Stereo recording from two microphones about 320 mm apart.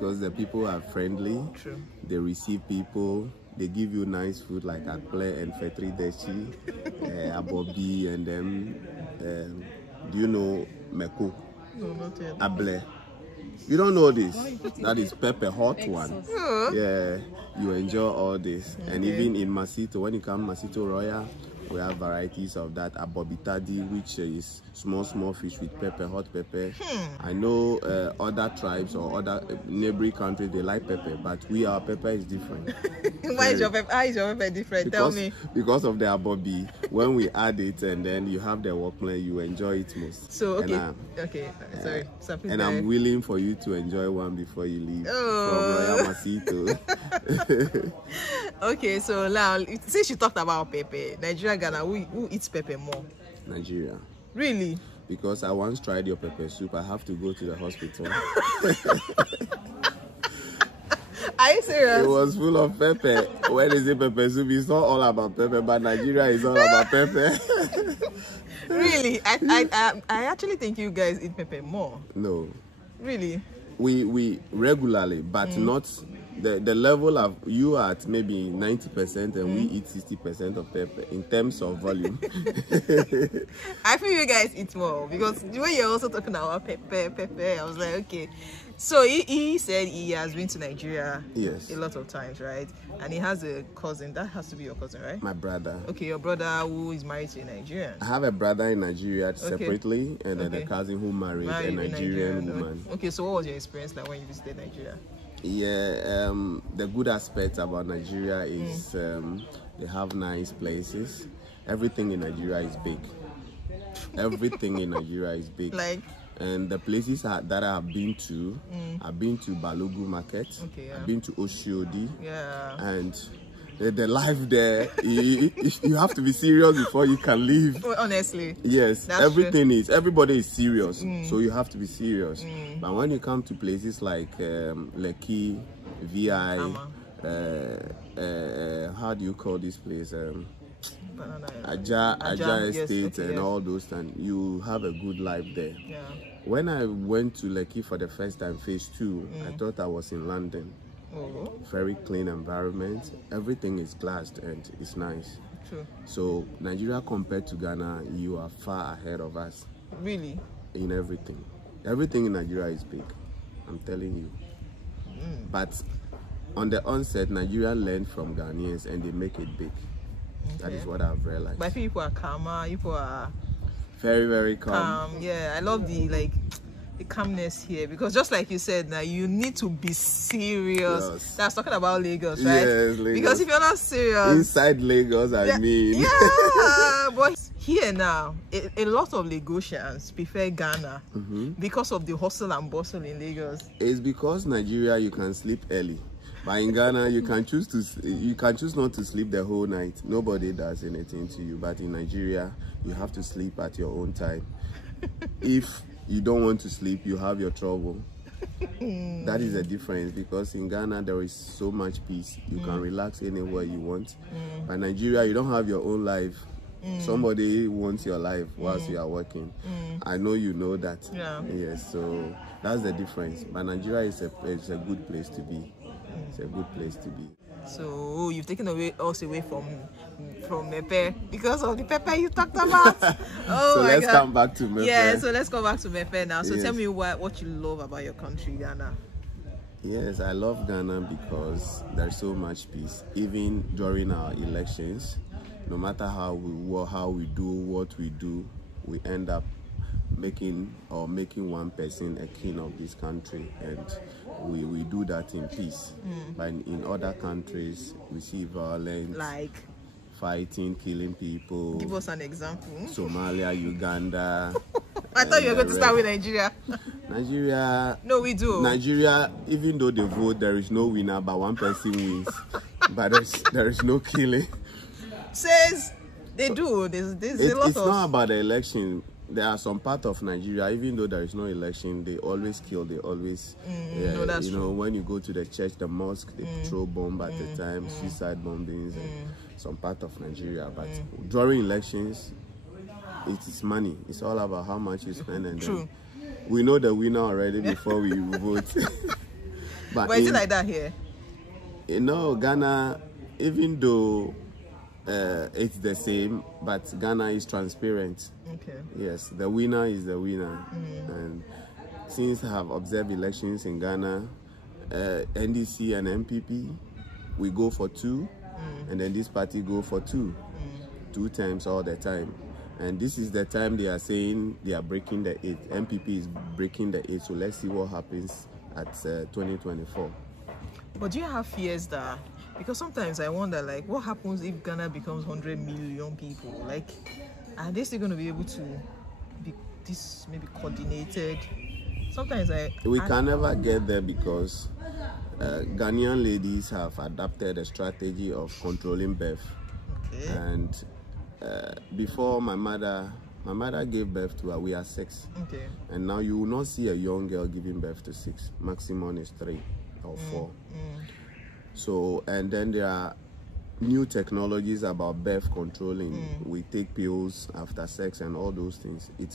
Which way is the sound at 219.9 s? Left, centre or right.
Centre.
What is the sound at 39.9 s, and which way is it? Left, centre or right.
Speech, centre.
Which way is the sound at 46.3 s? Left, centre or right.
Centre.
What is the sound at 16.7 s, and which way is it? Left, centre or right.
Speech, centre.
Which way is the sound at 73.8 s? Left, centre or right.
Centre.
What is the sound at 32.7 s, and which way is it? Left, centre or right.
Speech, centre.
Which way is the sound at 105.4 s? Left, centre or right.
Centre.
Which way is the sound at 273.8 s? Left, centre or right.
Centre.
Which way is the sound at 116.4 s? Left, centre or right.
Centre.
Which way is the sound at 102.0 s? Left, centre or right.
Centre.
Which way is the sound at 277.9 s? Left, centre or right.
Centre.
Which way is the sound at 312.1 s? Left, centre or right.
Centre.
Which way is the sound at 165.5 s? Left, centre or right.
Centre.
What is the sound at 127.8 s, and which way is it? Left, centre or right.
Speech, centre.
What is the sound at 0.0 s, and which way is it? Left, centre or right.
Speech, centre.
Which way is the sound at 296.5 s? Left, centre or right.
Centre.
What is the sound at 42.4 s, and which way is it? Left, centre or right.
Speech, centre.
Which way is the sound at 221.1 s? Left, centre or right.
Centre.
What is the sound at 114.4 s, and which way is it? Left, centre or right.
Speech, centre.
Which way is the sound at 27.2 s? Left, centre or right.
Centre.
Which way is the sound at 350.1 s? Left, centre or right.
Centre.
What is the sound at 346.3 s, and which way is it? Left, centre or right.
Speech, centre.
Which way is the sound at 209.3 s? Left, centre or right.
Centre.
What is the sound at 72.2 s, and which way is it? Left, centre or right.
A man's voice, centre.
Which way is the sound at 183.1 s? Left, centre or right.
Centre.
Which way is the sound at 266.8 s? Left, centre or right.
Centre.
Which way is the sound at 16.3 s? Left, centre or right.
Centre.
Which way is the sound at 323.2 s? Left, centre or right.
Centre.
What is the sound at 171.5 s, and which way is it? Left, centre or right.
Speech, centre.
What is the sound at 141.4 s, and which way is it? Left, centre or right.
Speech, centre.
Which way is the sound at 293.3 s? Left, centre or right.
Centre.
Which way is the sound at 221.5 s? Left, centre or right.
Centre.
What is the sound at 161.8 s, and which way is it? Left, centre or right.
Speech, centre.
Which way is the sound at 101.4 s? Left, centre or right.
Centre.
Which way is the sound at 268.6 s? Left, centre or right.
Centre.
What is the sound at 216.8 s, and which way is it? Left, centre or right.
Speech, centre.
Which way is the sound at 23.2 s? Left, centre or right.
Centre.